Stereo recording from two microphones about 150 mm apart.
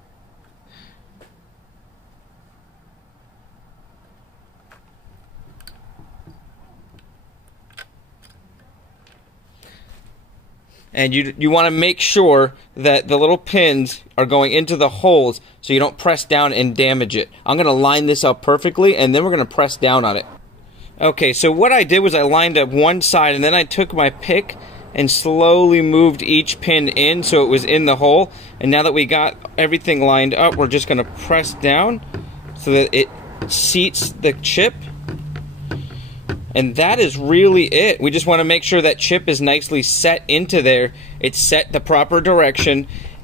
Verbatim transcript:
And you, you want to make sure that the little pins are going into the holes so you don't press down and damage it. I'm going to line this up perfectly, and then we're going to press down on it. Okay, so what I did was I lined up one side, and then I took my pick and slowly moved each pin in so it was in the hole. And now that we got everything lined up, we're just going to press down so that it seats the chip. And that is really it. We just want to make sure that chip is nicely set into there. It's set the proper direction.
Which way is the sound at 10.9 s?
65° left (ahead or behind).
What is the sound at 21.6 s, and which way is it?
Speech, 50° left (ahead or behind).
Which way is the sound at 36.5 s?
45° left (ahead or behind).